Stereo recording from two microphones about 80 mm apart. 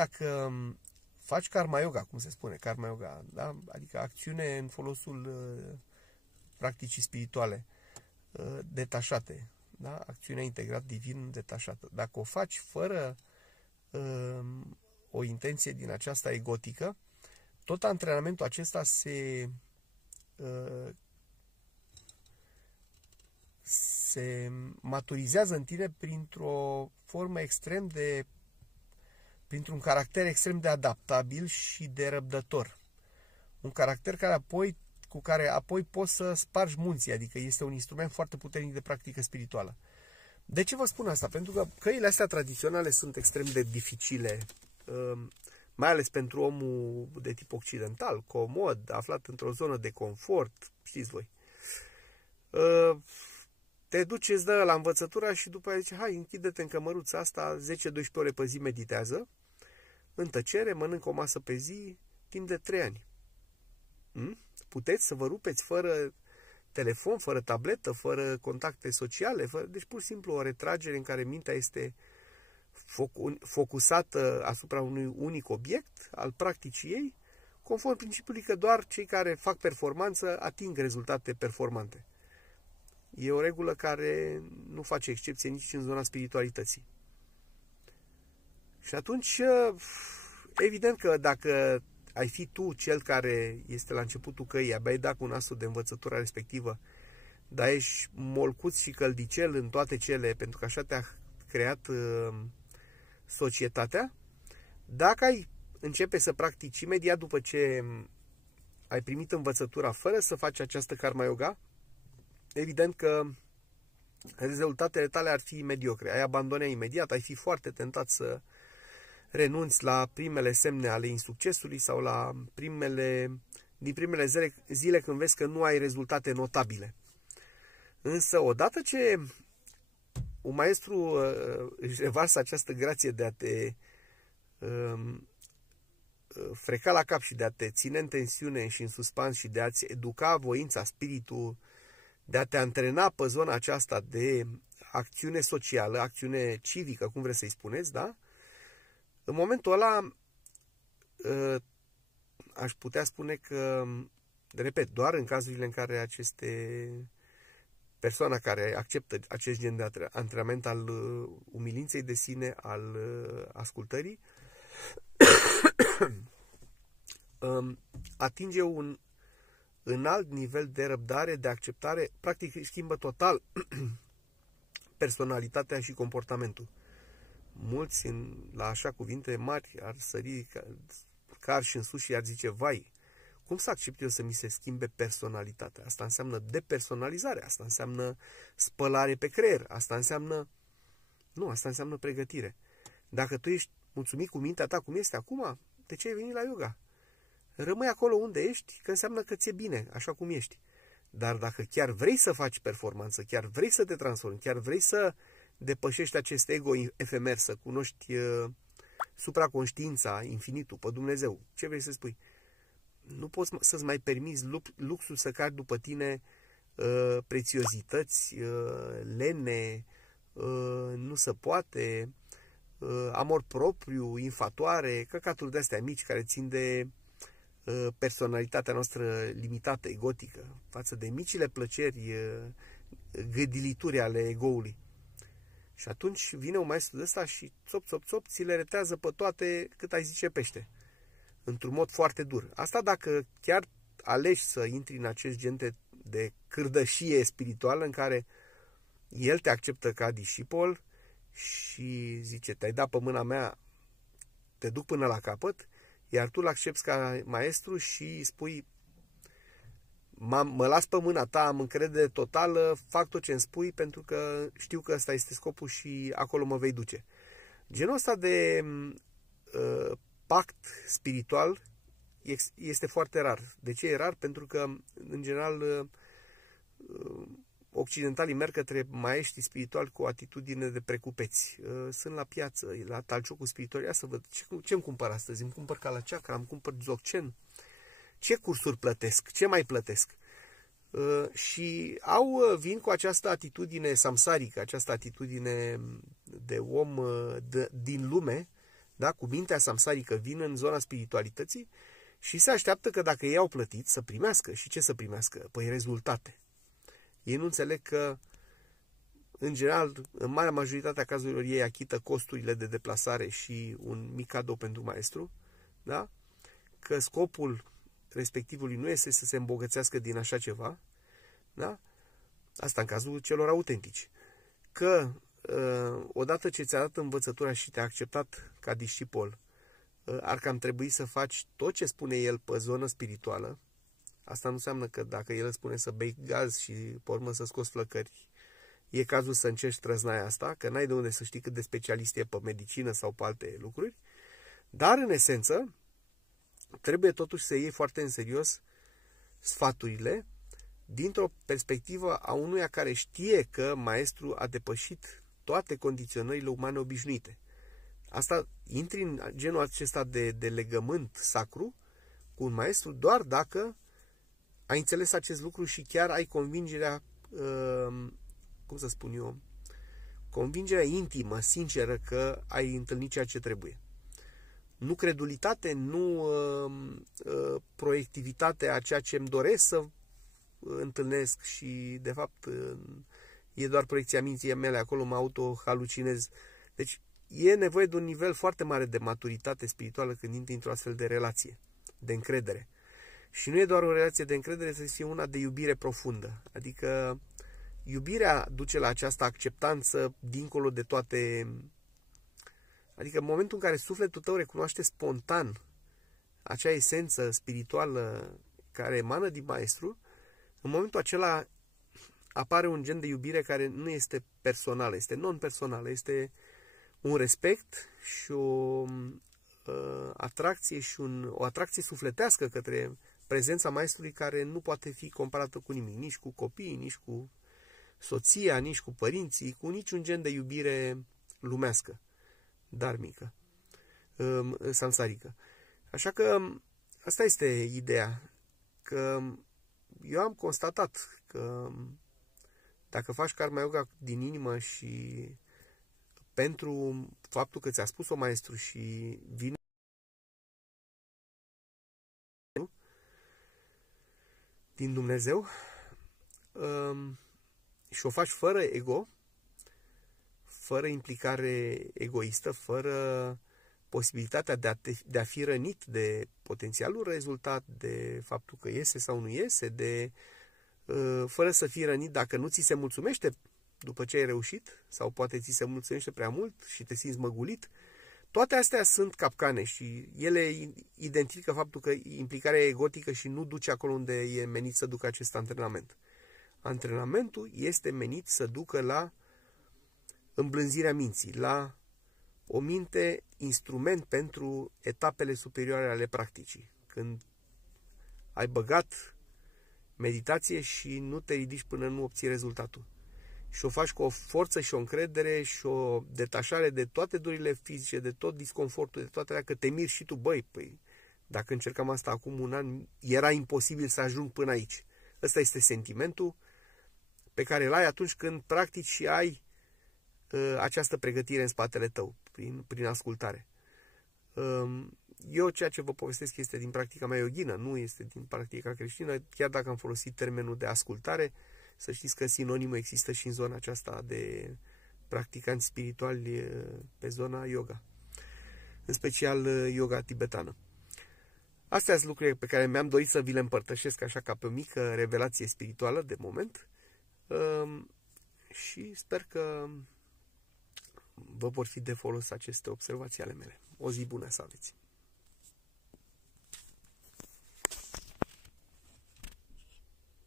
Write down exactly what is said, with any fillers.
Dacă faci karma yoga, cum se spune, karma yoga, da? Adică acțiune în folosul uh, practicii spirituale, uh, detașate, da? Acțiunea integrat divin detașată. Dacă o faci fără uh, o intenție din aceasta egotică, tot antrenamentul acesta se, uh, se maturizează în tine printr-o formă extrem de printr-un caracter extrem de adaptabil și de răbdător. Un caracter care apoi, cu care apoi poți să spargi munții, adică este un instrument foarte puternic de practică spirituală. De ce vă spun asta? Pentru că căile astea tradiționale sunt extrem de dificile, mai ales pentru omul de tip occidental, comod, aflat într-o zonă de confort, știți voi. Te duci, îți dă la învățătura și după aia zice, hai, închide-te în cămăruța asta, zece doisprezece ore pe zi meditează, în tăcere, mănâncă o masă pe zi, timp de trei ani. Hmm? Puteți să vă rupeți fără telefon, fără tabletă, fără contacte sociale, fără... deci pur și simplu o retragere în care mintea este focusată asupra unui unic obiect al practicii ei, conform principiului că doar cei care fac performanță ating rezultate performante. E o regulă care nu face excepție nici în zona spiritualității. Și atunci, evident că dacă ai fi tu cel care este la începutul căii, abia ai dat cu nasul de învățătura respectivă, dar ești molcuț și căldicel în toate cele, pentru că așa te-a creat uh, societatea, dacă ai începe să practici imediat după ce ai primit învățătura fără să faci această karma yoga, evident că rezultatele tale ar fi mediocre. Ai abandona imediat, ai fi foarte tentat să renunți la primele semne ale insuccesului sau la primele, din primele zile, zile când vezi că nu ai rezultate notabile. Însă, odată ce un maestru uh, își revarsă această grație de a te uh, freca la cap și de a te ține în tensiune și în suspans și de a-ți educa voința, spiritul, de a te antrena pe zona aceasta de acțiune socială, acțiune civică, cum vreți să-i spuneți, da? În momentul ăla, aș putea spune că, repet, doar în cazurile în care aceste persoana care acceptă acest gen de antrenament al umilinței de sine, al ascultării, atinge un înalt nivel de răbdare, de acceptare, practic schimbă total personalitatea și comportamentul. Mulți, în, la așa cuvinte mari, ar sări ca, ca arși în sus și ar zice, vai, cum să accept eu să mi se schimbe personalitatea? Asta înseamnă depersonalizare, asta înseamnă spălare pe creier, asta înseamnă, nu, asta înseamnă pregătire. Dacă tu ești mulțumit cu mintea ta cum este acum, de ce ai venit la yoga? Rămâi acolo unde ești, că înseamnă că ți-e bine, așa cum ești. Dar dacă chiar vrei să faci performanță, chiar vrei să te transformi, chiar vrei să depășești acest ego efemer, să cunoști uh, supraconștiința, infinitul, pe Dumnezeu, ce vrei să spui? Nu poți să-ți mai permiți luxul să cari după tine uh, prețiozități, uh, lene, uh, nu se poate, uh, amor propriu, infatoare, căcaturi de-astea mici care țin de uh, personalitatea noastră limitată, egotică, față de micile plăceri, uh, gâdilituri ale egoului. Și atunci vine un maestru de ăsta și țop, țop, țop, ți le retează pe toate cât ai zice pește. Într-un mod foarte dur. Asta dacă chiar alegi să intri în acest gen de, de cârdășie spirituală în care el te acceptă ca discipol și zice, te-ai dat pe mâna mea, te duc până la capăt, iar tu l-accepți ca maestru și spui, mă las pe mâna ta, am încredere totală, fac tot ce îmi spui pentru că știu că ăsta este scopul și acolo mă vei duce. Genul ăsta de uh, pact spiritual este foarte rar. De ce e rar? Pentru că, în general, uh, occidentalii merg către maestri spirituali cu o atitudine de precupeți. Uh, sunt la piață, la talciocul spiritual. Ia să văd ce, ce îmi cumpăr astăzi. Îmi cumpăr calaceacra, îmi cumpăr zoccen. ce cursuri plătesc, ce mai plătesc. Și au, vin cu această atitudine samsarică, această atitudine de om de, din lume, da? Cu mintea samsarică, vin în zona spiritualității și se așteaptă că dacă ei au plătit să primească. Și ce să primească? Păi rezultate. Ei nu înțeleg că, în general, în marea majoritatea cazurilor, ei achită costurile de deplasare și un mic cadou pentru maestru, da? Că scopul respectivului nu este să se îmbogățească din așa ceva, da? Asta în cazul celor autentici. Că odată ce ți-a dat învățătura și te-a acceptat ca discipol, ar cam trebui să faci tot ce spune el pe zonă spirituală. Asta nu înseamnă că dacă el îți spune să bei gaz și pe urmă să scoți flăcări, e cazul să încerci trăznaia asta, că n-ai de unde să știi cât de specialist e pe medicină sau pe alte lucruri. Dar, în esență, trebuie totuși să iei foarte în serios sfaturile dintr-o perspectivă a unuia care știe că maestru a depășit toate condiționările umane obișnuite. Asta, intri în genul acesta de, de legământ sacru cu un maestru doar dacă ai înțeles acest lucru și chiar ai convingerea, uh, cum să spun eu, convingerea intimă, sinceră că ai întâlnit ceea ce trebuie. Nu credulitate, nu uh, uh, proiectivitate a ceea ce îmi doresc să întâlnesc și, de fapt, uh, e doar proiecția minții mele, acolo mă auto-halucinez. Deci, e nevoie de un nivel foarte mare de maturitate spirituală când intri într-o astfel de relație, de încredere. Și nu e doar o relație de încredere, trebuie să fie una de iubire profundă. Adică, iubirea duce la această acceptanță dincolo de toate... Adică în momentul în care sufletul tău recunoaște spontan acea esență spirituală care emană din maestru, în momentul acela apare un gen de iubire care nu este personală, este non-personală, este un respect și o uh, atracție și un, o atracție sufletească către prezența maestrului care nu poate fi comparată cu nimic, nici cu copiii, nici cu soția, nici cu părinții, cu niciun gen de iubire lumească, dharmică, uh, samsarică. Așa că asta este ideea, că eu am constatat că dacă faci karma yoga din inimă și pentru faptul că ți-a spus-o maestru și vine, din Dumnezeu, um, și o faci fără ego, fără implicare egoistă, fără posibilitatea de a, te, de a fi rănit de potențialul rezultat, de faptul că iese sau nu iese, de, uh, fără să fii rănit dacă nu ți se mulțumește după ce ai reușit, sau poate ți se mulțumește prea mult și te simți măgulit. Toate astea sunt capcane și ele identifică faptul că implicarea e egotică și nu duce acolo unde e menit să ducă acest antrenament. Antrenamentul este menit să ducă la îmblânzirea minții, la o minte instrument pentru etapele superioare ale practicii. Când ai băgat meditație și nu te ridici până nu obții rezultatul. Și o faci cu o forță și o încredere și o detașare de toate durile fizice, de tot disconfortul, de toate alea, că te miri și tu, băi, păi, dacă încercam asta acum un an, era imposibil să ajung până aici. Ăsta este sentimentul pe care îl ai atunci când practici și ai uh, această pregătire în spatele tău, prin, prin ascultare. Uh, eu ceea ce vă povestesc este din practica mea yoghină, nu este din practica creștină, chiar dacă am folosit termenul de ascultare. Să știți că sinonimul există și în zona aceasta de practicanți spirituali pe zona yoga, în special yoga tibetană. Astea sunt lucrurile pe care mi-am dorit să vi le împărtășesc așa ca pe o mică revelație spirituală de moment și sper că vă vor fi de folos aceste observații ale mele. O zi bună să aveți!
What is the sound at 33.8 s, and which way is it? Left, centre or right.
Speech, centre.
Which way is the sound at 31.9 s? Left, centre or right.
Right.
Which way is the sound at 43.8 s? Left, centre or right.
Right.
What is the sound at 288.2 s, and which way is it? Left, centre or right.
Speech, right.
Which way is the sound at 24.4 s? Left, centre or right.
Right.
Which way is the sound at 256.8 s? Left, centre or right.
Right.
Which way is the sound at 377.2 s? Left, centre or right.
Right.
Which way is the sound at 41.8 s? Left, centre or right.
Centre.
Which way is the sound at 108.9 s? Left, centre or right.
Right.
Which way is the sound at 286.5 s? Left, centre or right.
Right.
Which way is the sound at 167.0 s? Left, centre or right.
Right.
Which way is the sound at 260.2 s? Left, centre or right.
Right.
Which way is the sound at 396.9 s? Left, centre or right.
Right.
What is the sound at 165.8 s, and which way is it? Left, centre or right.
Cough, right.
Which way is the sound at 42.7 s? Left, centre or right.
Right.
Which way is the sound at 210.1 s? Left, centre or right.
Right.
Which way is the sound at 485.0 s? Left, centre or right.
Right.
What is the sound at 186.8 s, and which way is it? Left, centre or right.
A woman's voice, right.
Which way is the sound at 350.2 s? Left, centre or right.
Right.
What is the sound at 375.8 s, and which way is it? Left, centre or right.
Speech, right.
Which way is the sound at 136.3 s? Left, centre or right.
Right.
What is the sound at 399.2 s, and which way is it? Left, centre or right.
A man's voice, right.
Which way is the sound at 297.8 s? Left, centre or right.
Right.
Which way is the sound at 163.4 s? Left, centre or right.
Right.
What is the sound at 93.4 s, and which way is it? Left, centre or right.
Speech, right.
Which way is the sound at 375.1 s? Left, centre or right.
Right.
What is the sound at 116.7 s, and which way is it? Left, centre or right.
Speech, right.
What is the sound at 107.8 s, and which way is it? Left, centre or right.
Speech, centre.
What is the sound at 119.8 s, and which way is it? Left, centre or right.
Speech, right.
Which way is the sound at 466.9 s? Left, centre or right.
Right.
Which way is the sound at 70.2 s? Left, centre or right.
Right.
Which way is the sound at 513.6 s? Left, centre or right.
Right.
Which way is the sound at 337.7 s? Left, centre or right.
Right.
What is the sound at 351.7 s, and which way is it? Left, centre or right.
Speech, right.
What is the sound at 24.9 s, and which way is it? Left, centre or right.
Speech, centre.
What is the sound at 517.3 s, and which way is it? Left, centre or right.
Speech, right.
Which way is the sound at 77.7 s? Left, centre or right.
Right.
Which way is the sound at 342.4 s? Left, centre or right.
Right.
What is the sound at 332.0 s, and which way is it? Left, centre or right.
Speech, right.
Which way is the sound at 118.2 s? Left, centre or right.
Right.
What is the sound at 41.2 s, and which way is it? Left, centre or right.
Speech, right.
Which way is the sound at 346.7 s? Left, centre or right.
Right.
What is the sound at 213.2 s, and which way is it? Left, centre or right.
Speech, right.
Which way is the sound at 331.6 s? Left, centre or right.
Right.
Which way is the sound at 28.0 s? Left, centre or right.
Right.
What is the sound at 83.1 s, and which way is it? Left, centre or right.
Speech, right.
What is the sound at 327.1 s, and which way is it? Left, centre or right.
Speech, right.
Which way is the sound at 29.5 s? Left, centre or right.
Right.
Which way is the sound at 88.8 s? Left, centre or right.
Right.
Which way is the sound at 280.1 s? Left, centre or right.
Right.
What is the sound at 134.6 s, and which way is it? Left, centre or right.
Speech, right.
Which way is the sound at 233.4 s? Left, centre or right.
Right.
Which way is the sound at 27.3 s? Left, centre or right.
Right.